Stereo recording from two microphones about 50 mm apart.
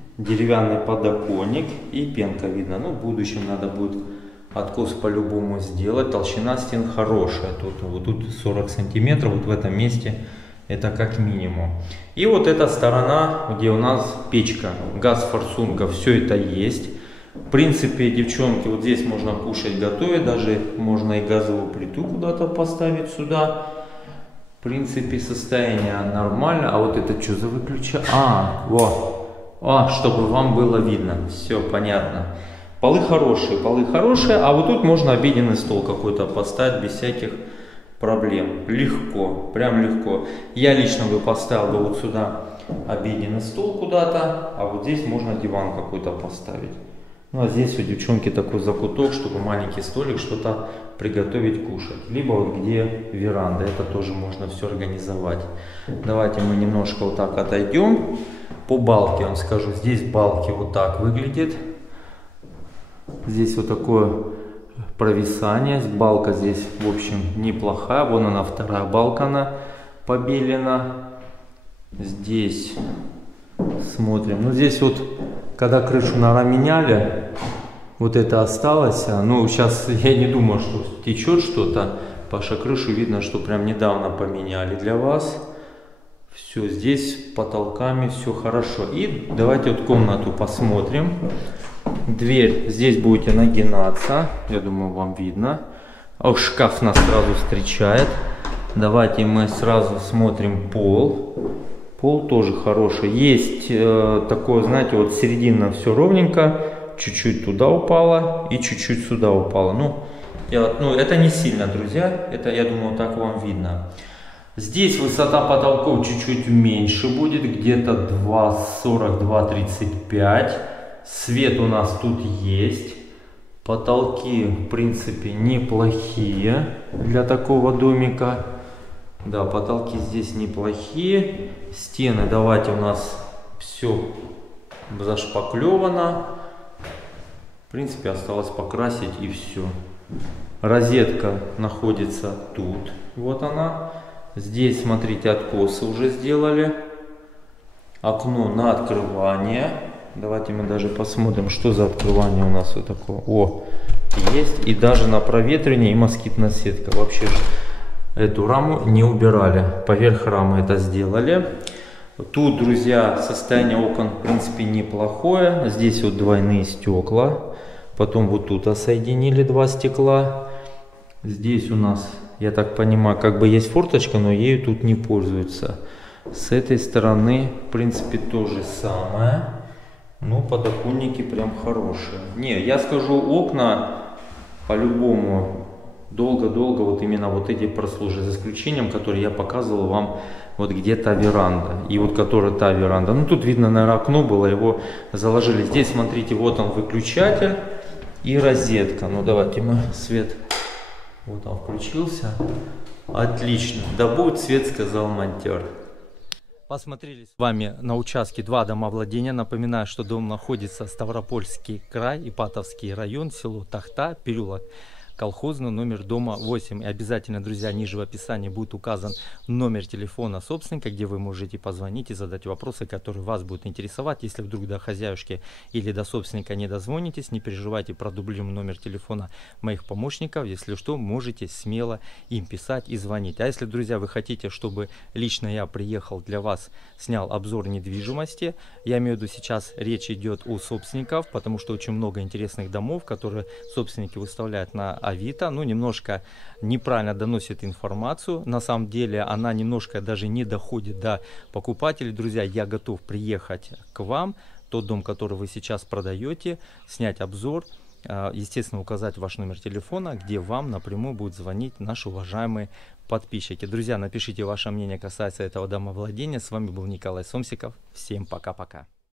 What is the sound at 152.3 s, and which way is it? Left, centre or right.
A man's voice, right.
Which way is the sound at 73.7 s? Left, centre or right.
Right.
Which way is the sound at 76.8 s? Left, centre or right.
Right.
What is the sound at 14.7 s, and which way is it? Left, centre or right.
A man's voice, centre.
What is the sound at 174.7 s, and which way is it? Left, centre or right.
Speech, centre.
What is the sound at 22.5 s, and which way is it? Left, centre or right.
A man's voice, centre.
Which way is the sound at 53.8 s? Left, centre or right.
Centre.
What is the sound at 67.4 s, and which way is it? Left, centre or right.
A man's voice, right.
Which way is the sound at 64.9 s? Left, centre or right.
Right.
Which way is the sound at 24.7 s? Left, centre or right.
Centre.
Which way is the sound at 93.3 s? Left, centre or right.
Right.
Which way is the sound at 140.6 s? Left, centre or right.
Right.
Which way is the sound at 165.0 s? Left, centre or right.
Right.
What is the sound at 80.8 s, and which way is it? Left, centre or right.
A man's voice, right.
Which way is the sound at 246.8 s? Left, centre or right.
Centre.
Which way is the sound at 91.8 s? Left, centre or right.
Right.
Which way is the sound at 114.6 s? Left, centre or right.
Right.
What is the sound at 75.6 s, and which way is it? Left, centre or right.
Speech, right.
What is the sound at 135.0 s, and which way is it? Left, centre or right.
Speech, centre.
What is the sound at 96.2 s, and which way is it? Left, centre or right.
Speech, right.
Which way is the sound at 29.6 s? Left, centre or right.
Right.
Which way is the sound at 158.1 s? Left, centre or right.
Centre.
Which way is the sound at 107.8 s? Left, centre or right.
Centre.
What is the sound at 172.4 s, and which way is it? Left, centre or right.
A man's voice, right.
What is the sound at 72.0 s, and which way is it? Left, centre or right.
Speech, centre.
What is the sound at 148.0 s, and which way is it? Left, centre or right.
Speech, centre.